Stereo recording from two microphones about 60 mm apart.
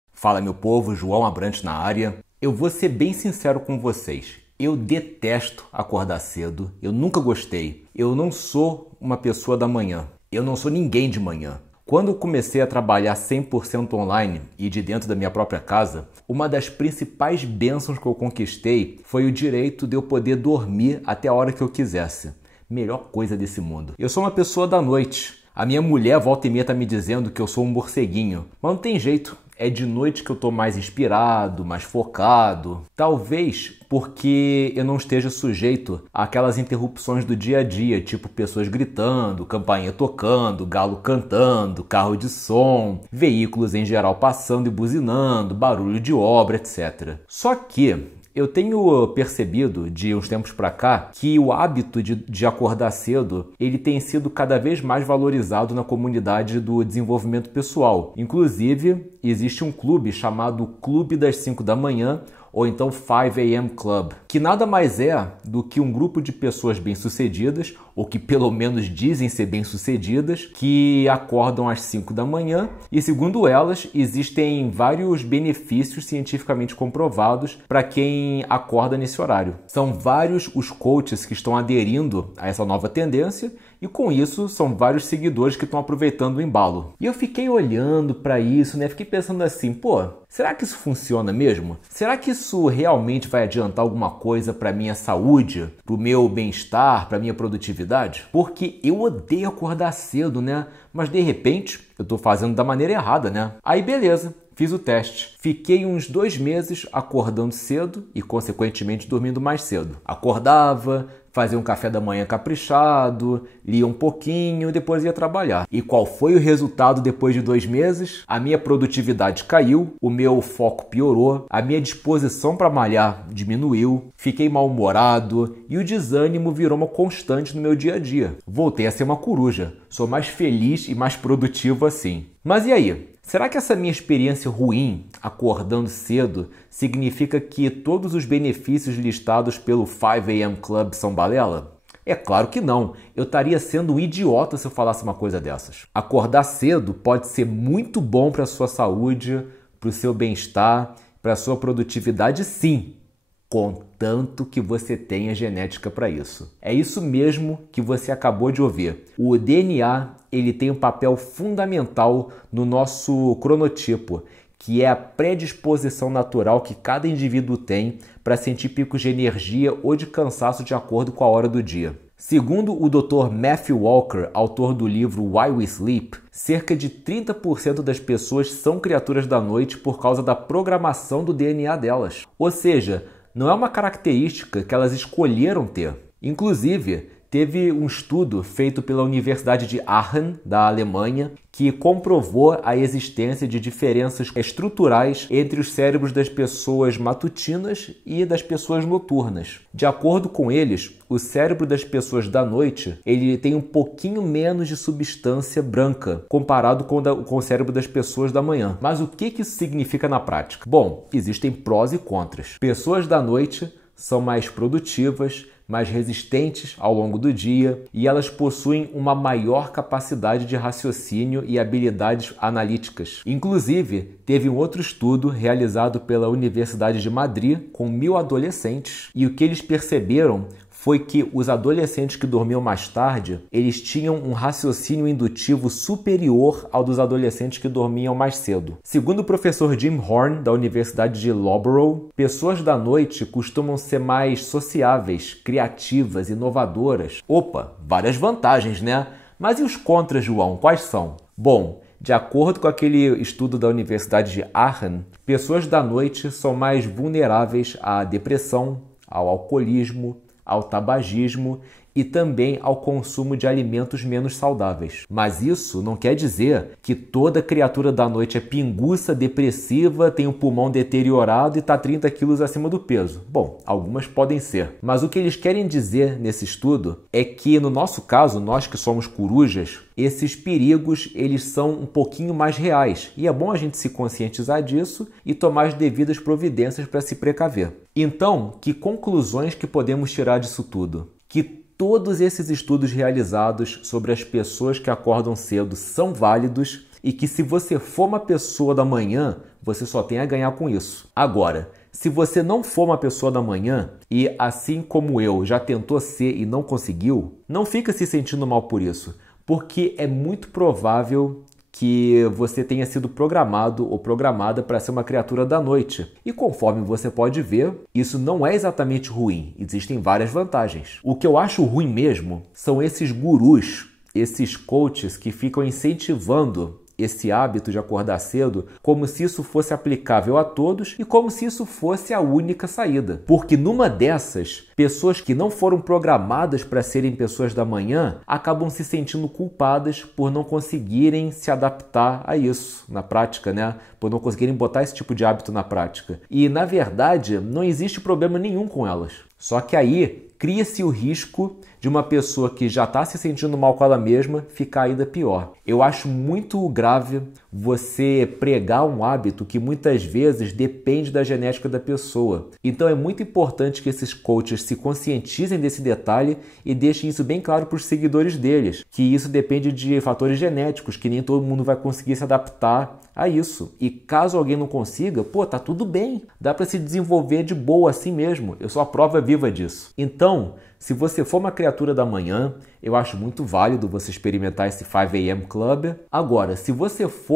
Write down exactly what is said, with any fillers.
Fala meu povo, João Abrantes na área. Eu vou ser bem sincero com vocês. Eu detesto acordar cedo, eu nunca gostei. Eu não sou uma pessoa da manhã, eu não sou ninguém de manhã. Quando eu comecei a trabalhar cem por cento online e de dentro da minha própria casa, uma das principais bênçãos que eu conquistei foi o direito de eu poder dormir até a hora que eu quisesse. Melhor coisa desse mundo. Eu sou uma pessoa da noite. A minha mulher volta e meia tá me dizendo que eu sou um morceguinho, mas não tem jeito. É de noite que eu tô mais inspirado, mais focado. Talvez porque eu não esteja sujeito àquelas interrupções do dia a dia, tipo pessoas gritando, campainha tocando, galo cantando, carro de som, veículos em geral passando e buzinando, barulho de obra, etcétera. Só que eu tenho percebido de uns tempos para cá que o hábito de, de acordar cedo ele tem sido cada vez mais valorizado na comunidade do desenvolvimento pessoal. Inclusive, existe um clube chamado Clube das cinco da manhã, ou então cinco a m Club, que nada mais é do que um grupo de pessoas bem-sucedidas, ou que pelo menos dizem ser bem-sucedidas, que acordam às cinco da manhã e, segundo elas, existem vários benefícios cientificamente comprovados para quem acorda nesse horário. São vários os coaches que estão aderindo a essa nova tendência e, com isso, são vários seguidores que estão aproveitando o embalo. E eu fiquei olhando para isso, né? Fiquei pensando assim, pô, será que isso funciona mesmo? Será que isso realmente vai adiantar alguma coisa para minha saúde, para o meu bem-estar, para minha produtividade? Porque eu odeio acordar cedo, né? Mas de repente eu tô fazendo da maneira errada, né? Aí beleza, fiz o teste. Fiquei uns dois meses acordando cedo e consequentemente dormindo mais cedo. Acordava, fazia um café da manhã caprichado, lia um pouquinho e depois ia trabalhar. E qual foi o resultado depois de dois meses? A minha produtividade caiu, o meu foco piorou, a minha disposição para malhar diminuiu, fiquei mal-humorado e o desânimo virou uma constante no meu dia a dia. Voltei a ser uma coruja, sou mais feliz e mais produtivo assim. Mas e aí? Será que essa minha experiência ruim, acordando cedo, significa que todos os benefícios listados pelo cinco a m Club são balela? É claro que não. Eu estaria sendo um idiota se eu falasse uma coisa dessas. Acordar cedo pode ser muito bom para a sua saúde, para o seu bem-estar, para a sua produtividade, sim. Contanto que você tenha genética para isso. É isso mesmo que você acabou de ouvir. O D N A ele tem um papel fundamental no nosso cronotipo, que é a predisposição natural que cada indivíduo tem para sentir picos de energia ou de cansaço de acordo com a hora do dia. Segundo o doutor Matthew Walker, autor do livro Why We Sleep, cerca de trinta por cento das pessoas são criaturas da noite por causa da programação do D N A delas. Ou seja, não é uma característica que elas escolheram ter. Inclusive, teve um estudo feito pela Universidade de Aachen, da Alemanha, que comprovou a existência de diferenças estruturais entre os cérebros das pessoas matutinas e das pessoas noturnas. De acordo com eles, o cérebro das pessoas da noite ele tem um pouquinho menos de substância branca comparado com, da, com o cérebro das pessoas da manhã. Mas o que, que isso significa na prática? Bom, existem prós e contras. Pessoas da noite são mais produtivas, mais resistentes ao longo do dia e elas possuem uma maior capacidade de raciocínio e habilidades analíticas. Inclusive, teve um outro estudo realizado pela Universidade de Madrid com mil adolescentes e o que eles perceberam foi que os adolescentes que dormiam mais tarde, eles tinham um raciocínio indutivo superior ao dos adolescentes que dormiam mais cedo. Segundo o professor Jim Horn, da Universidade de Loughborough, pessoas da noite costumam ser mais sociáveis, criativas, inovadoras. Opa, várias vantagens, né? Mas e os contras, João? Quais são? Bom, de acordo com aquele estudo da Universidade de Aachen, pessoas da noite são mais vulneráveis à depressão, ao alcoolismo, ao tabagismo e também ao consumo de alimentos menos saudáveis. Mas isso não quer dizer que toda criatura da noite é pinguça, depressiva, tem o pulmão deteriorado e está trinta quilos acima do peso. Bom, algumas podem ser. Mas o que eles querem dizer nesse estudo é que, no nosso caso, nós que somos corujas, esses perigos eles são um pouquinho mais reais. E é bom a gente se conscientizar disso e tomar as devidas providências para se precaver. Então, que conclusões que podemos tirar disso tudo? Que todos esses estudos realizados sobre as pessoas que acordam cedo são válidos e que se você for uma pessoa da manhã, você só tem a ganhar com isso. Agora, se você não for uma pessoa da manhã e, assim como eu, já tentou ser e não conseguiu, não fica se sentindo mal por isso, porque é muito provável que você tenha sido programado ou programada para ser uma criatura da noite. E conforme você pode ver, isso não é exatamente ruim. Existem várias vantagens. O que eu acho ruim mesmo são esses gurus, esses coaches que ficam incentivando esse hábito de acordar cedo como se isso fosse aplicável a todos e como se isso fosse a única saída. Porque numa dessas, pessoas que não foram programadas para serem pessoas da manhã acabam se sentindo culpadas por não conseguirem se adaptar a isso na prática, né? Por não conseguirem botar esse tipo de hábito na prática. E, na verdade, não existe problema nenhum com elas. Só que aí cria-se o risco de uma pessoa que já está se sentindo mal com ela mesma ficar ainda pior. Eu acho muito grave você pregar um hábito que muitas vezes depende da genética da pessoa. Então é muito importante que esses coaches se conscientizem desse detalhe e deixem isso bem claro para os seguidores deles, que isso depende de fatores genéticos, que nem todo mundo vai conseguir se adaptar a isso. E caso alguém não consiga, pô, tá tudo bem. Dá para se desenvolver de boa assim mesmo. Eu sou a prova viva disso. Então, se você for uma criatura da manhã, eu acho muito válido você experimentar esse cinco A M Club. Agora, se você for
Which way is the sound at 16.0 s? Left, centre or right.
Left.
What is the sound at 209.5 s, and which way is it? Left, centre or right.
Speech, left.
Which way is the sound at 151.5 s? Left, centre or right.
Left.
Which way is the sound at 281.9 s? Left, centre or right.
Left.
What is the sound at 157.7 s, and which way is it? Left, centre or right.
Speech, left.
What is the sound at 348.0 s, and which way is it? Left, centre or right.
Speech, left.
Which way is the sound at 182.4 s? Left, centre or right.
Left.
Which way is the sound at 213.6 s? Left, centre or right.
Left.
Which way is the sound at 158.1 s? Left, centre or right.
Left.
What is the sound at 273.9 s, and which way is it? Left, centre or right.
Speech, left.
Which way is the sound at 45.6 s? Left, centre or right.
Left.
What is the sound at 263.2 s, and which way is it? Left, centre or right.
Speech, left.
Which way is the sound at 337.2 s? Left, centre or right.
Left.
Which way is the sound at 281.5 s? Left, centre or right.
Left.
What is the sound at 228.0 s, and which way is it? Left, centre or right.
Speech, left.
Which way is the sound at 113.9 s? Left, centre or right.
Left.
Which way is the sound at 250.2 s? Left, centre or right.
Left.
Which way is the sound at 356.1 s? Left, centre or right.
Left.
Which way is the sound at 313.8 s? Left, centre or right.
Left.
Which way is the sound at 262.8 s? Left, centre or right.
Left.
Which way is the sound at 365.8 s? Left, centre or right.
Left.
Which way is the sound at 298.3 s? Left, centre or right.
Left.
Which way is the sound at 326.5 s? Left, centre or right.
Left.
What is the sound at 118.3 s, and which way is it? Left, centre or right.
Speech, left.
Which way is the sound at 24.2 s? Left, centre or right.
Left.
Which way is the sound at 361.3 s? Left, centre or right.
Left.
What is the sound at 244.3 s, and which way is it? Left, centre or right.
Speech, left.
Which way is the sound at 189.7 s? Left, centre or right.
Left.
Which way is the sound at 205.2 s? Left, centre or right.
Left.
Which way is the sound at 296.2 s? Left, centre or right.
Left.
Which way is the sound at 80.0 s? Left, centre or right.
Left.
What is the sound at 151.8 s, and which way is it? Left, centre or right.
Speech, left.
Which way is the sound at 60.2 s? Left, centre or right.
Left.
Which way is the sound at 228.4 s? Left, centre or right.
Left.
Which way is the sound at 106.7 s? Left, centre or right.
Left.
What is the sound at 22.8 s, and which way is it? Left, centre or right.
Speech, left.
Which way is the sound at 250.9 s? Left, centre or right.
Left.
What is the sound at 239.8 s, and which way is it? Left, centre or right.
Speech, left.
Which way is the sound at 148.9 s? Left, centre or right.
Left.